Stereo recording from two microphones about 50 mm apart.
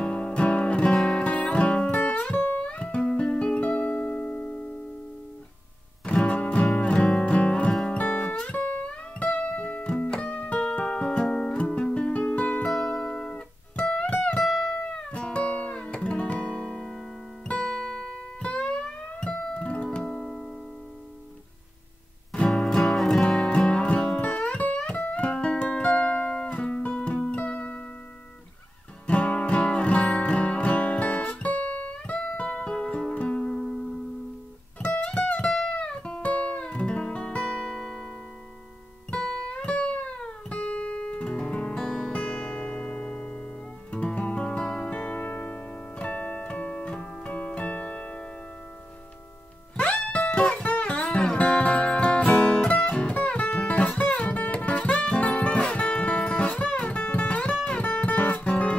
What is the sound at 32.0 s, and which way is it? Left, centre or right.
Music, left.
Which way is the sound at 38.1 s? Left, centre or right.
Centre.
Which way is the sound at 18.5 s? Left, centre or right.
Left.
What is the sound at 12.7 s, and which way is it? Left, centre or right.
Music, centre.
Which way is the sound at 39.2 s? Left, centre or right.
Left.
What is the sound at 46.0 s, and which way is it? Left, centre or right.
Music, left.